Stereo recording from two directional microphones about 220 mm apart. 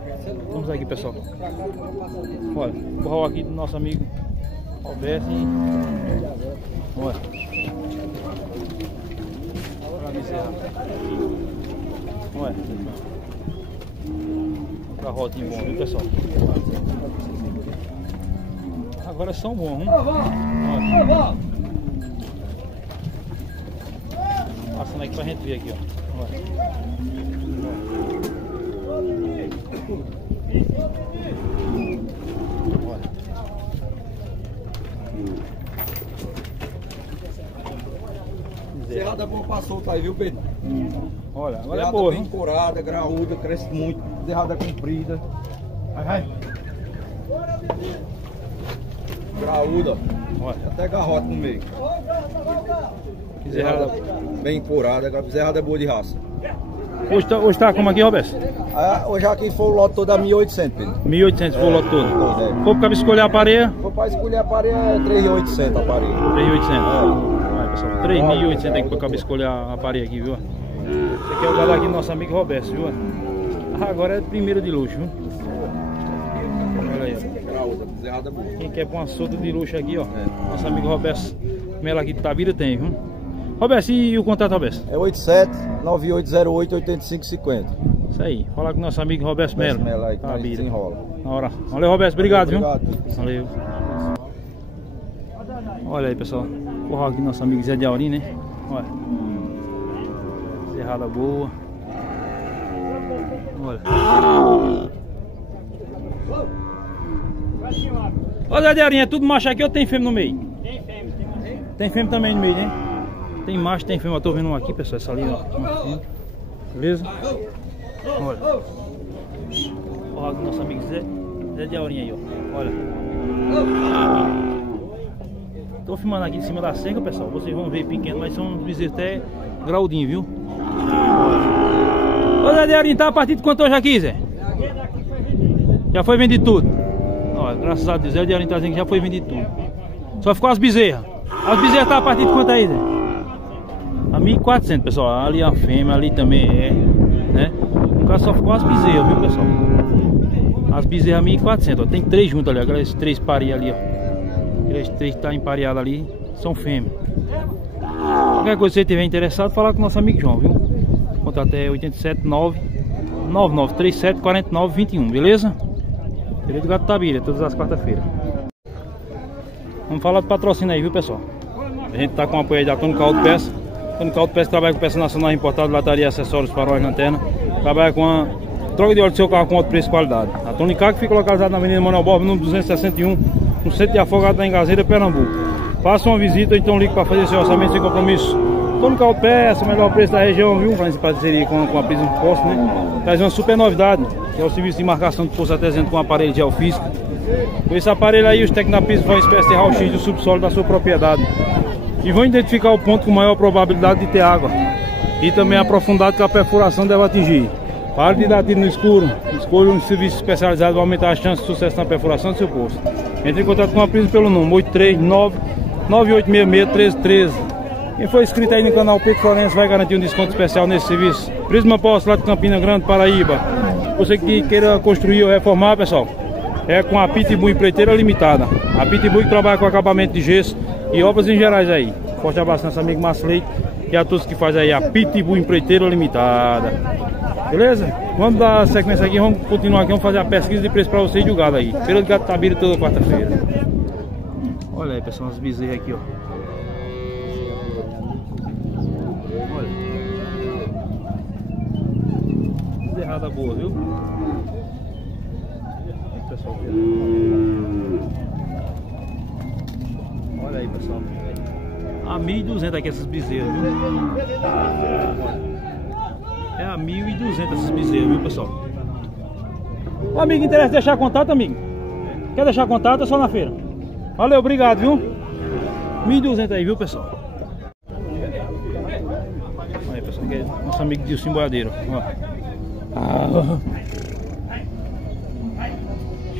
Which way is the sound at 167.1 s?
5° left (ahead or behind).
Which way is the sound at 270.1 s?
5° left (ahead or behind).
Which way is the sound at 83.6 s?
5° right (ahead or behind).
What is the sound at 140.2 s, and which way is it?
A man's voice, centre (ahead or behind).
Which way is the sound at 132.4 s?
10° left (ahead or behind).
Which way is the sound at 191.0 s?
10° right (ahead or behind).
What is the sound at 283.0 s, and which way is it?
Roaring cats, 25° left (ahead or behind).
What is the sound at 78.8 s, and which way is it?
Speech, 10° right (ahead or behind).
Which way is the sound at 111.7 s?
15° left (ahead or behind).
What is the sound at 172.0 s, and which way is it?
Speech, 5° right (ahead or behind).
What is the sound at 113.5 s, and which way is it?
Speech, centre (ahead or behind).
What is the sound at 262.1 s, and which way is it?
Speech, 5° right (ahead or behind).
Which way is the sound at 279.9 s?
5° left (ahead or behind).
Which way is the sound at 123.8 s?
30° right (ahead or behind).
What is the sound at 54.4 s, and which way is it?
Speech, 50° right (ahead or behind).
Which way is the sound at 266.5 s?
5° right (ahead or behind).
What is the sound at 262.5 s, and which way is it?
Speech, 5° right (ahead or behind).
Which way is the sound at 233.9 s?
Centre (ahead or behind).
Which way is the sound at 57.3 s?
15° right (ahead or behind).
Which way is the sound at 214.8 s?
5° left (ahead or behind).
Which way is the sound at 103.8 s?
25° left (ahead or behind).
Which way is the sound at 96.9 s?
15° left (ahead or behind).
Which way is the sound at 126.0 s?
5° right (ahead or behind).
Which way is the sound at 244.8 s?
Centre (ahead or behind).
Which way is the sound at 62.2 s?
20° right (ahead or behind).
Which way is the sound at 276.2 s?
10° left (ahead or behind).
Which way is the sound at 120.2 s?
5° right (ahead or behind).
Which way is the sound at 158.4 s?
Centre (ahead or behind).